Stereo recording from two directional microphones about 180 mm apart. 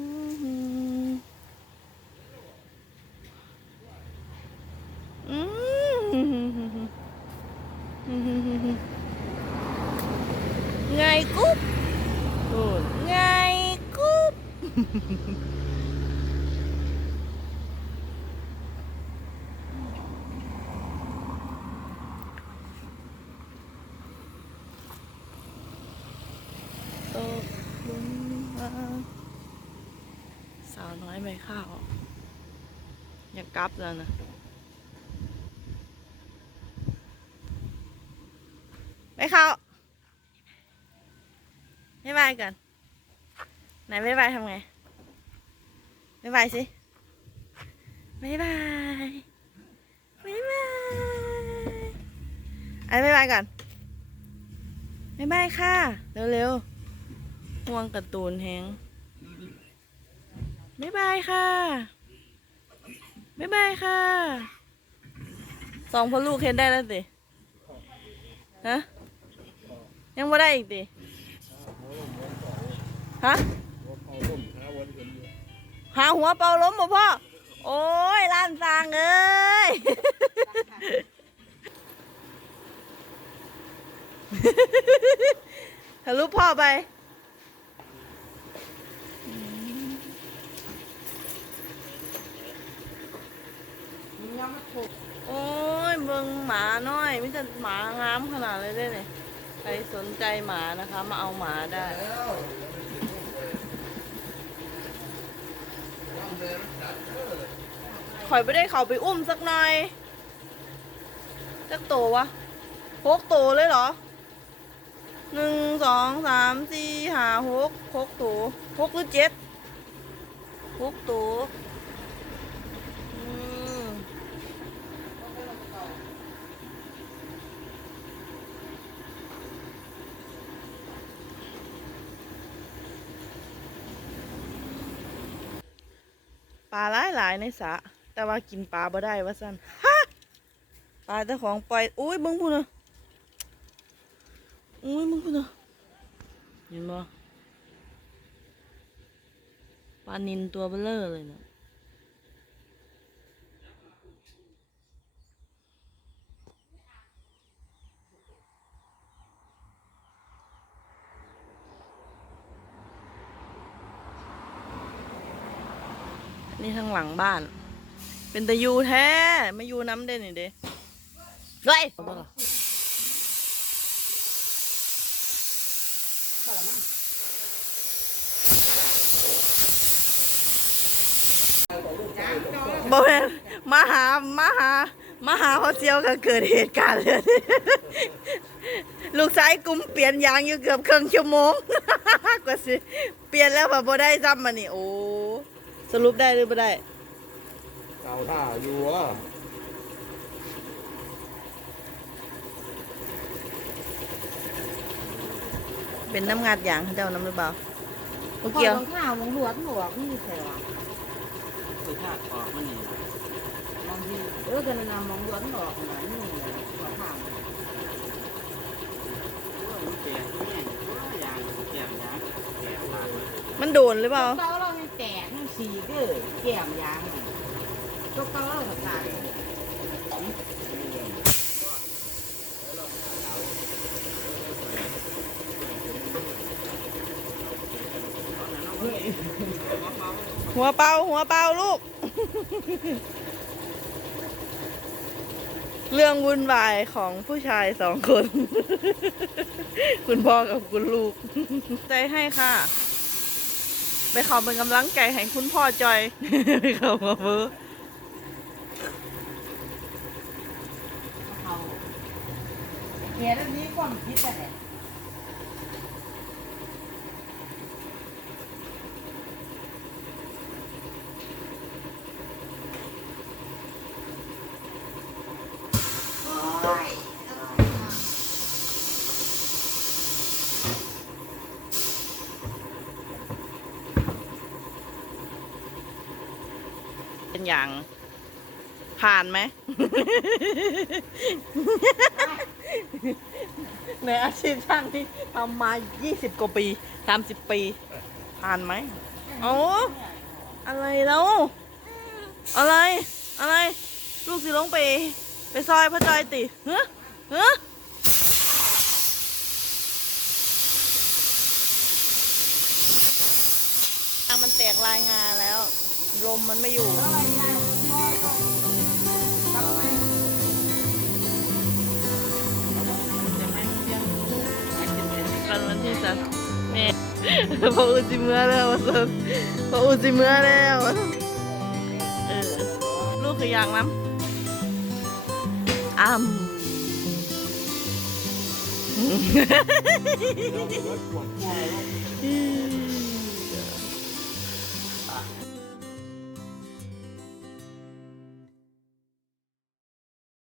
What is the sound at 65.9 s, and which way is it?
Speech, 5° left (ahead or behind).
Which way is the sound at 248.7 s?
20° left (ahead or behind).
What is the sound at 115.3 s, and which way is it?
Speech, centre (ahead or behind).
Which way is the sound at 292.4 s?
10° right (ahead or behind).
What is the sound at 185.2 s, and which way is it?
Speech, centre (ahead or behind).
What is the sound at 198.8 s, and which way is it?
Speech, 35° left (ahead or behind).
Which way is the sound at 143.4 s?
5° right (ahead or behind).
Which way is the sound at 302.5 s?
Centre (ahead or behind).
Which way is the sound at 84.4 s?
Centre (ahead or behind).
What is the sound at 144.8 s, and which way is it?
Speech, 35° right (ahead or behind).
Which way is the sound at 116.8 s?
Centre (ahead or behind).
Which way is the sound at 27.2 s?
70° right (ahead or behind).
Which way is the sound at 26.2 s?
50° right (ahead or behind).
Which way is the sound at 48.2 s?
5° right (ahead or behind).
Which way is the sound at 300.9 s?
30° right (ahead or behind).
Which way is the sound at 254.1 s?
Centre (ahead or behind).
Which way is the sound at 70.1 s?
10° right (ahead or behind).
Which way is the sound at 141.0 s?
10° right (ahead or behind).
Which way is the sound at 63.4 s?
10° right (ahead or behind).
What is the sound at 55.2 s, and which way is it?
Speech, 20° right (ahead or behind).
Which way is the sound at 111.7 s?
5° left (ahead or behind).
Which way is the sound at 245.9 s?
Centre (ahead or behind).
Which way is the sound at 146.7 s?
Centre (ahead or behind).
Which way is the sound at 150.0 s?
5° right (ahead or behind).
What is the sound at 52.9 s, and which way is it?
Speech, 20° right (ahead or behind).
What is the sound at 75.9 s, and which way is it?
Speech, 15° right (ahead or behind).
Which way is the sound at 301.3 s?
10° right (ahead or behind).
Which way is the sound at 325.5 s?
Centre (ahead or behind).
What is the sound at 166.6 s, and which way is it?
Speech, 10° right (ahead or behind).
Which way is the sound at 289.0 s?
5° left (ahead or behind).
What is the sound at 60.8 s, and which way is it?
Speech, 5° right (ahead or behind).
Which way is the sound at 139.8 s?
20° right (ahead or behind).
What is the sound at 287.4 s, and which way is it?
Speech, 5° left (ahead or behind).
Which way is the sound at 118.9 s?
10° right (ahead or behind).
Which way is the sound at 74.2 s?
50° right (ahead or behind).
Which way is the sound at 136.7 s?
15° right (ahead or behind).